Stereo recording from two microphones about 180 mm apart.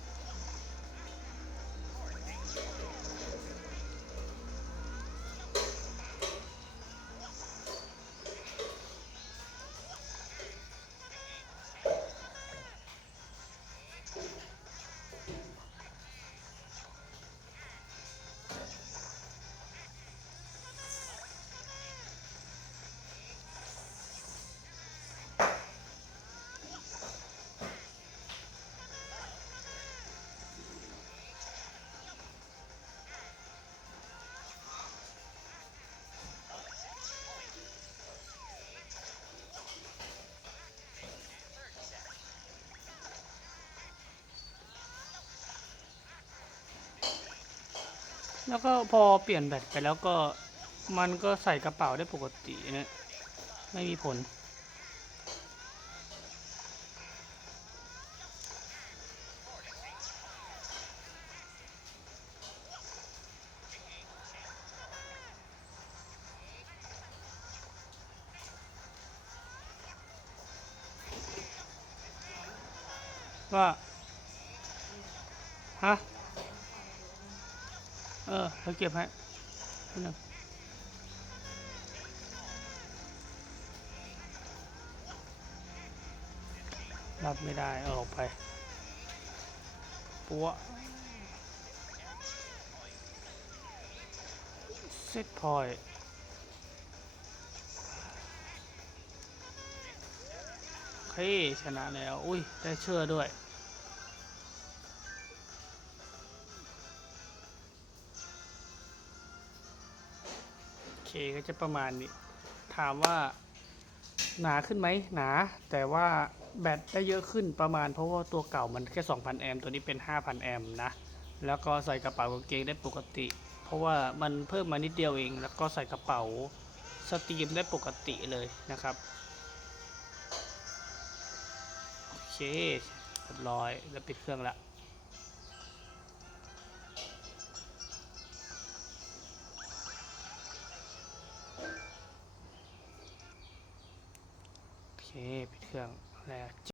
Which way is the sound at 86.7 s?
Centre (ahead or behind).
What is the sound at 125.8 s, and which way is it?
Speech, 5° left (ahead or behind).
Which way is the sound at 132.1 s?
Centre (ahead or behind).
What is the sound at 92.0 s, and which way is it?
Music, centre (ahead or behind).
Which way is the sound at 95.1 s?
5° right (ahead or behind).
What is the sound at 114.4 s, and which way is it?
Speech, 10° left (ahead or behind).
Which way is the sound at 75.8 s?
5° right (ahead or behind).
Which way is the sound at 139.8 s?
5° right (ahead or behind).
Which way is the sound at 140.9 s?
20° right (ahead or behind).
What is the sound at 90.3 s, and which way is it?
Speech, centre (ahead or behind).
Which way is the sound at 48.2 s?
Centre (ahead or behind).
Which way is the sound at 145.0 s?
5° left (ahead or behind).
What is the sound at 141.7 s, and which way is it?
Music, 5° right (ahead or behind).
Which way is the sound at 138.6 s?
20° right (ahead or behind).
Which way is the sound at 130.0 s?
20° right (ahead or behind).